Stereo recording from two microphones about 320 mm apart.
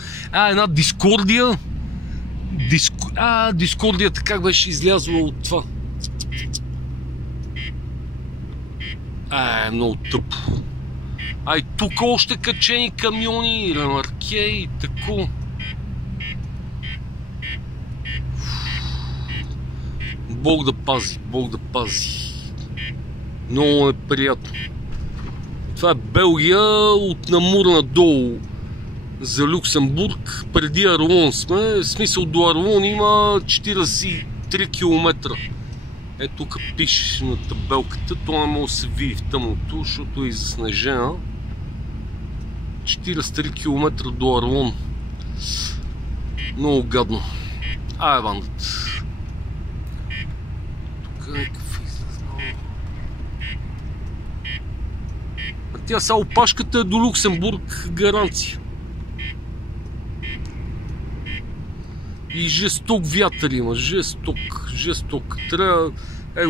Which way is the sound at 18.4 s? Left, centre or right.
Centre.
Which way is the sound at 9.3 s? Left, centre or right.
Centre.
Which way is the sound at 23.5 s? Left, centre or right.
Centre.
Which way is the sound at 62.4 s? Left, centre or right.
Centre.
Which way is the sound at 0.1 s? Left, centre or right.
Centre.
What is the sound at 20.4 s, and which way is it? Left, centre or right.
Speech, centre.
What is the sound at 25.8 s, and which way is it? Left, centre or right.
Speech, centre.